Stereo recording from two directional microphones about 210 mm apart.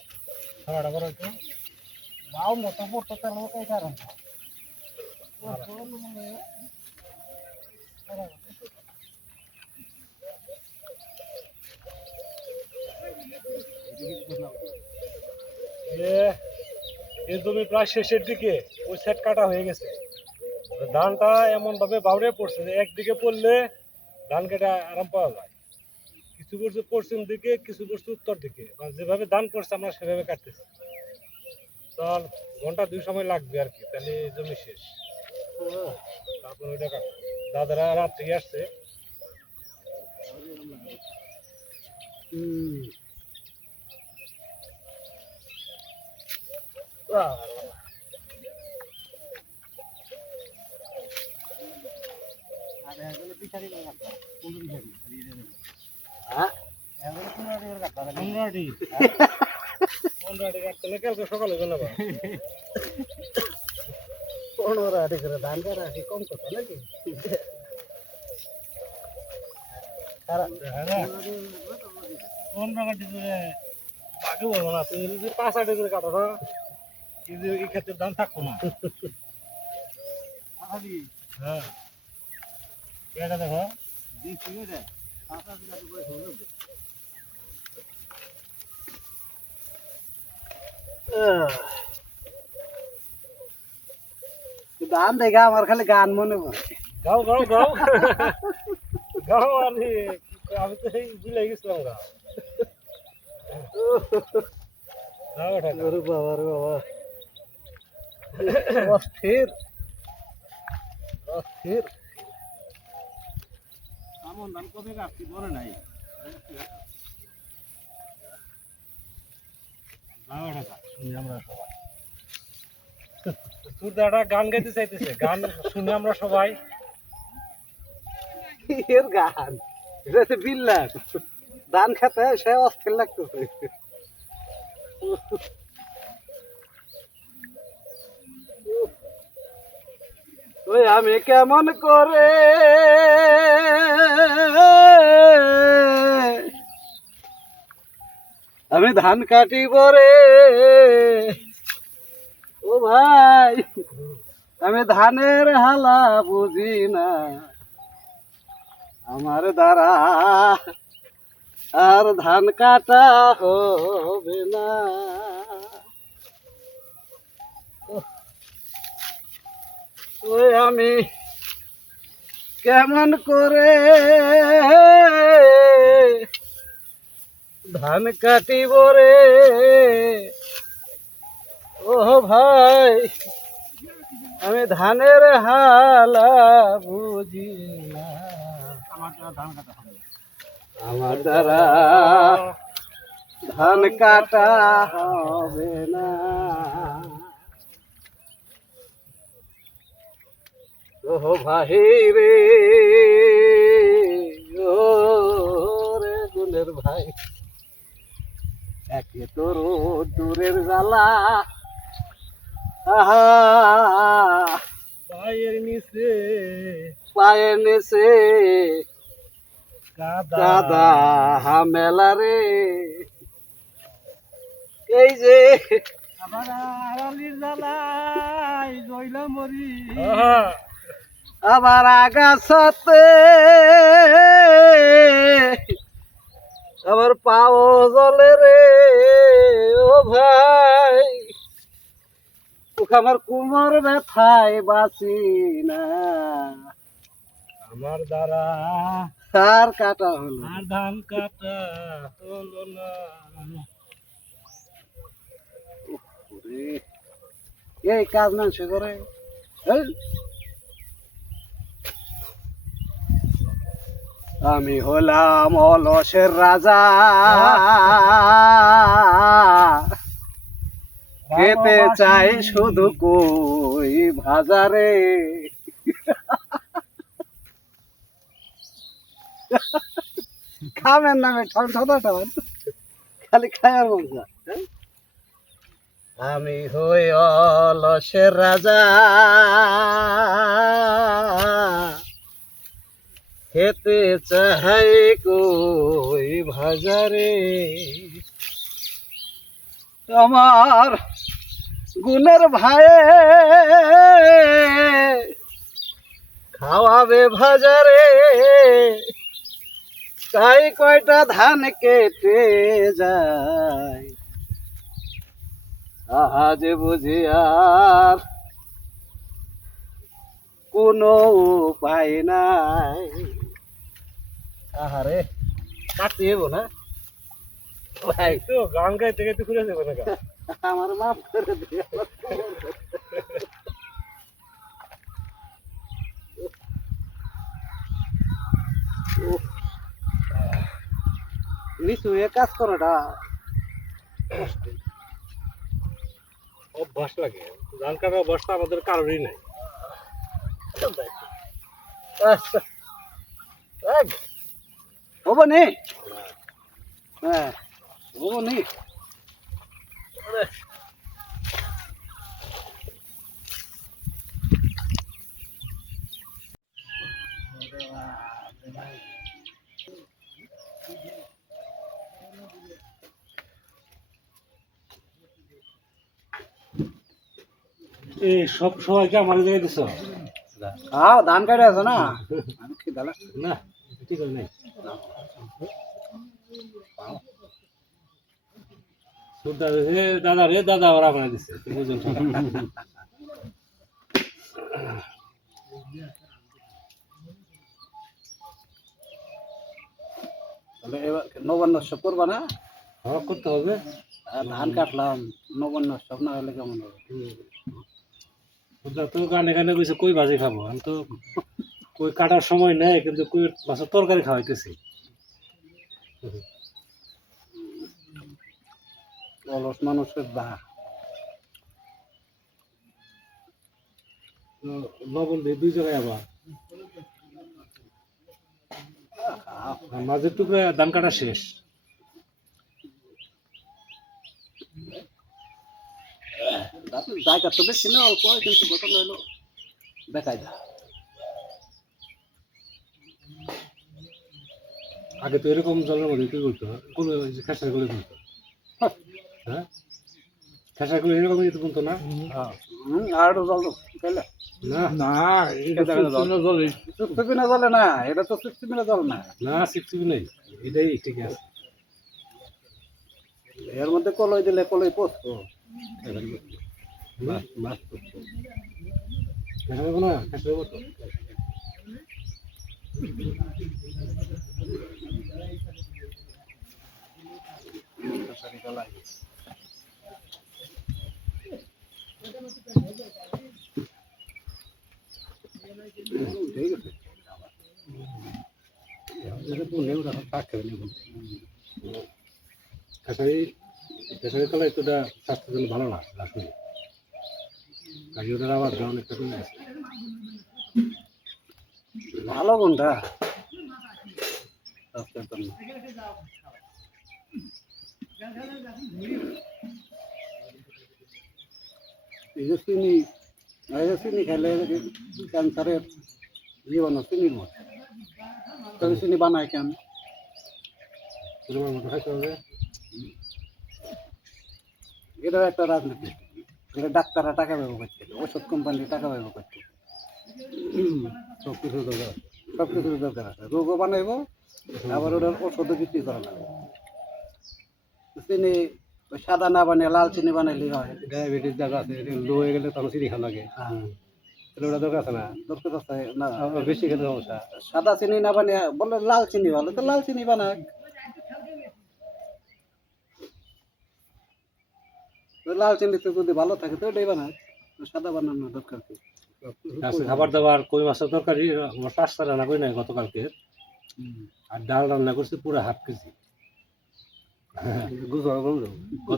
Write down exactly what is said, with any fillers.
బాగుంది మొత్తం పుట్ట తెలవకైతారు এই জমি প্রায় শেষের দিকে ওই সেট কাটা হয়ে গেছে ধানটা এমন ভাবে বাউরে পড়ছে যে একদিকে পড়লে ধান কেটে আরাম পাওয়া যায় কিছু পড়ছে পশ্চিম দিকে কিছু পড়ছে উত্তর দিকে যেভাবে ধান পড়ছে আমরা সেভাবে কাটতেছি তার ঘন্টা দুই সময় লাগবে আর কি তাহলে জমি শেষ তারপর ওইটা কাট দাদারা রাত থেকে আসছে সকালে পনেরো আটি করে ধান করা আটি কম করতো নাকি পনেরো আটি করে আগে বলবো না তুমি যদি পাঁচ আটি করে কাটো না এই ক্ষেত্রে দাম থাকতো না হ্যাঁ এটা দেখো গান দেখা আমার খালি গান মনে পড়ে গাও গাও গাও গাও আমি আমি তো সেই ভুলে গেছিলাম গাও বাবা রে বাবা অস্থির অস্থির আমন ধান কবে কাটছি মনে নাই আমরা সবাই তোর দাদা গান গাইতে চাইতেছে গান শুনে আমরা সবাই এর গান এটা তো বিল্লার ধান খেতে সে অস্থির লাগতেছে ওই আমি কেমন করে আমি ধান কাটিব রে ও ভাই আমি ধানের হালা বুঝি না আমার দ্বারা আর ধান কাটা হবে না ওই আমি কেমন করে ধান কাটিব রে ও ভাই আমি ধানের হালা বুঝি না আমার দ্বারা ধান কাটা হবে না ও ভাই রে ও রে গুণের ভাই একে তোর দূরের জ্বালা আহা পায়ের নিচে পায়ের নিচে কাদা মেলা রে এই যে আবার আড়ালির জ্বালাই জইলা মরি আবার আগাছাতে আবার পাও জলে রে ও ভাই আমার কুমর ব্যথায় বাঁচি না আমার দ্বারা আর কাটা হলো আর ধান কাটা হলো না এই কাজ মানুষ করে আমি হলাম অলসের রাজা খেতে চাই শুধু কই ভাজারে খাবেন না ঠন ঠন খালি খায়ার মজা। আমি হই অলসের রাজা, খেতে চাই কই ভাজারে। আমার গুণের ভাইয়ে খাওয়াবে ভাজারে, তাই কয়টা ধান কেটে যায়। আজ বুঝি আর কোনো উপায় নাই। আহারে কাটতে যাবো না ভাই, তো গান গাইতে গাইতে ঘুরে যাবো না। আমার মাফ করে দিয়ে নিচু এ কাজ করাটা অভ্যাস লাগে। ধান কাটার অভ্যাসটা আমাদের কারোরই নাই। আচ্ছা হবো নি, হ্যাঁ হবো নি। এই সব সবাইকে আমার জায়গায় দিছ? হ্যাঁ ধান কাটে আছে না, আমি কি দালা না ঠিক আছে নাই দাদা রে, দাদা ওরা বানাই দিচ্ছে বুঝুন। এবার নবান্ন উৎসব করবা না? হ্যাঁ করতে হবে। ধান কাটলাম, নবান্ন উৎসব না হলে কেমন হবে? তো গানে গানে কইছে কই ভাজি খাবো, আমি তো কই কাটার সময় নেই, কিন্তু কই মাছের তরকারি খাওয়াইতেছি। অলস মানুষের দা লবণ দিয়ে দুই জায়গায় আবার মাঝের টুকরা ধান কাটা শেষ। জায়গা তো বেশি না, অল্প, কিন্তু বোতল হইলো দেখাই যায়। আগে তো এরকম জলের মধ্যে কি করতো, কোন খেসার গুলো তুলতো। হ্যাঁ খেসার গুলো এরকম যেতে বলতো না। আর জল না না, সিপসিপিনা জলে না, এটা তো সিপসিপিনা জল না। না সিপসিপি নেই, এটাই ঠিক আছে। এর মধ্যে কলই দিলে কলই পচতো। খেসারি কলাই তো স্বাস্থ্যের জন্য ভালো না, রাখুন কাজে ওটার আবার অনেকটা কমে আছে। ভালো কোনটা স্বাস্থ্যের জন্য? এই যে চিনি, এই যে চিনি খেলে ক্যান্সারের জীবাণু চিনির মতো, তবে চিনি বানায় কেন? মতো খাইতে হবে। এটাও একটা রাজনীতি, এটা ডাক্তাররা টাকা ব্যবহার করতে, ওষুধ কোম্পানি টাকা ব্যবহার করতে, সব কিছু দরকার, সব কিছুর দরকার আছে। রোগও বানাইব, আবার ওটার ওষুধও বিক্রি করা লাগবে। চিনি ওই সাদা না বানিয়ে লাল চিনি বানাইলেই হয়। ডায়াবেটিস যারা আছে, লো হয়ে গেলে তখন চিনি খাওয়া লাগে। তাহলে ওটা দরকার আছে না? দরকার আছে না, বেশি খেলে সমস্যা। সাদা চিনি না বানিয়ে বলে লাল চিনি ভালো, তো লাল চিনি বানাক। লাল চিনিতে যদি ভালো থাকে তো ওটাই বানায়, সাদা বানানোর দরকার কি? খাবার দাবার কই মাছের তরকারি পাঁচটা রান্না করি নাই গতকালকে, আর ডাল রান্না করছি পুরো হাফ কেজি।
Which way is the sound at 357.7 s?
Centre (ahead or behind).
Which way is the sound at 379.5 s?
20° right (ahead or behind).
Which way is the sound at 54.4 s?
Centre (ahead or behind).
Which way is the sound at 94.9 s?
10° left (ahead or behind).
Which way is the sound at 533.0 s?
10° left (ahead or behind).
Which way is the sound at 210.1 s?
5° right (ahead or behind).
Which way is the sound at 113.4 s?
Centre (ahead or behind).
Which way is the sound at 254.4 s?
30° right (ahead or behind).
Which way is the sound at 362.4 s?
25° left (ahead or behind).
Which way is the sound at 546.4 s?
5° right (ahead or behind).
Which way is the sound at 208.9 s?
Centre (ahead or behind).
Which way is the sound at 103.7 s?
10° left (ahead or behind).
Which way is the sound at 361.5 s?
35° left (ahead or behind).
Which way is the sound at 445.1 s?
20° right (ahead or behind).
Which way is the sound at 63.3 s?
10° left (ahead or behind).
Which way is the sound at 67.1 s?
10° left (ahead or behind).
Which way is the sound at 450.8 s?
20° right (ahead or behind).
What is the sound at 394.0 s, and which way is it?
Finger snapping, 20° right (ahead or behind).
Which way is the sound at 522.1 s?
20° right (ahead or behind).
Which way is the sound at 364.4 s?
5° right (ahead or behind).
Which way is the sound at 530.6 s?
5° right (ahead or behind).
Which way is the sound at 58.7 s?
15° left (ahead or behind).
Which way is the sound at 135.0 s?
Centre (ahead or behind).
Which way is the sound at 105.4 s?
15° left (ahead or behind).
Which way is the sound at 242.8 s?
5° left (ahead or behind).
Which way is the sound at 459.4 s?
20° right (ahead or behind).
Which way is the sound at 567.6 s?
20° right (ahead or behind).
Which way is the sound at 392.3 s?
10° left (ahead or behind).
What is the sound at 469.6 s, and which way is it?
Speech, 20° right (ahead or behind).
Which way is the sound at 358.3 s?
20° left (ahead or behind).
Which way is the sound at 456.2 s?
25° left (ahead or behind).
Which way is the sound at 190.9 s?
Centre (ahead or behind).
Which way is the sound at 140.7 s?
10° left (ahead or behind).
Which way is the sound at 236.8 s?
5° left (ahead or behind).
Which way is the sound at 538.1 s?
10° left (ahead or behind).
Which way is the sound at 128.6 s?
5° left (ahead or behind).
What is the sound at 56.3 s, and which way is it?
Speech, 10° left (ahead or behind).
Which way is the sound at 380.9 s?
10° left (ahead or behind).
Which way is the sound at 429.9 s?
20° right (ahead or behind).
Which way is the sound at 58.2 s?
5° right (ahead or behind).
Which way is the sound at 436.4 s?
5° left (ahead or behind).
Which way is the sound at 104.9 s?
10° left (ahead or behind).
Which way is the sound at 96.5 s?
5° right (ahead or behind).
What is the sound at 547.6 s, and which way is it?
Speech, 10° left (ahead or behind).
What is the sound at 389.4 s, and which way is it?
Speech, 15° right (ahead or behind).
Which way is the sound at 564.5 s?
20° right (ahead or behind).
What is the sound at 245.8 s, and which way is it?
Speech, 10° left (ahead or behind).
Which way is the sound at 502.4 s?
10° left (ahead or behind).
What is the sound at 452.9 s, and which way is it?
Speech, 10° left (ahead or behind).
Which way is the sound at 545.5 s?
10° left (ahead or behind).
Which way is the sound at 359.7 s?
15° right (ahead or behind).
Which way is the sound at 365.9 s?
55° left (ahead or behind).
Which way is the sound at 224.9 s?
Centre (ahead or behind).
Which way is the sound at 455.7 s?
5° right (ahead or behind).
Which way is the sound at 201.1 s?
5° left (ahead or behind).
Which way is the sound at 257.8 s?
10° left (ahead or behind).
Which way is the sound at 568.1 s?
5° right (ahead or behind).